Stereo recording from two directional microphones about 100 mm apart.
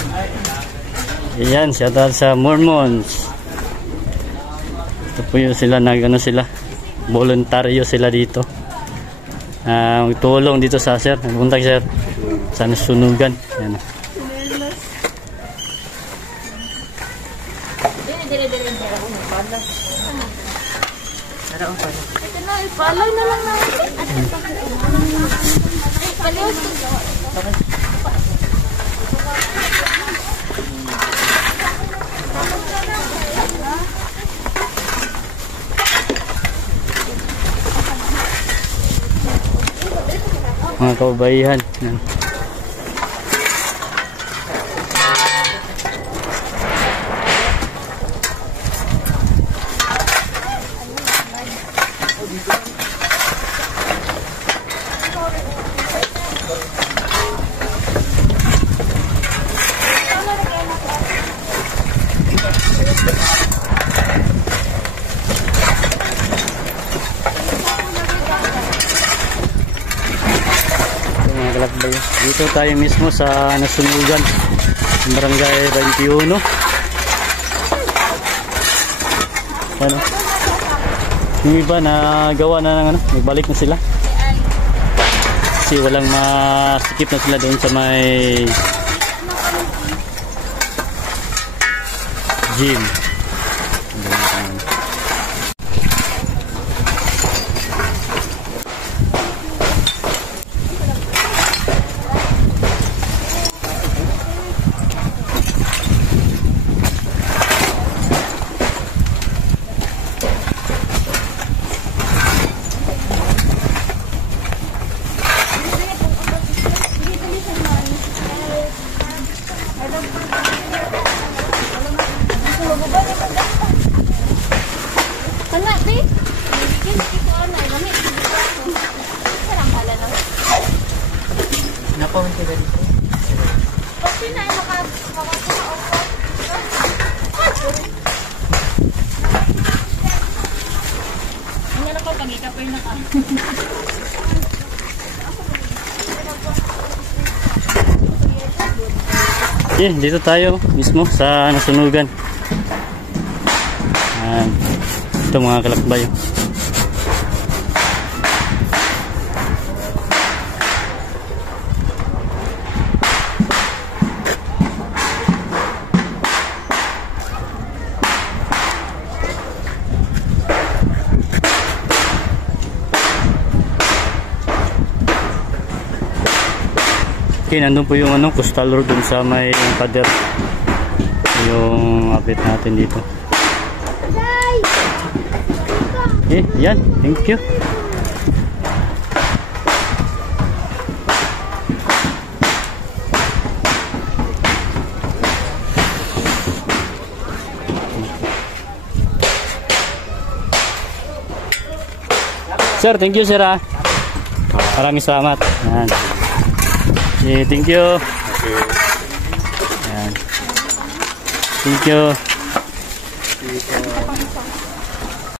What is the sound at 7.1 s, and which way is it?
Speech, centre (ahead or behind).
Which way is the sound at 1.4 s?
10° left (ahead or behind).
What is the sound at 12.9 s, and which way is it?
Speech, 5° right (ahead or behind).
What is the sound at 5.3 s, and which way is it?
Speech, centre (ahead or behind).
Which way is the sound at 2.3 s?
Centre (ahead or behind).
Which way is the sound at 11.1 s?
20° right (ahead or behind).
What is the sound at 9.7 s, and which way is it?
Speech, 10° right (ahead or behind).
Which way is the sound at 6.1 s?
10° left (ahead or behind).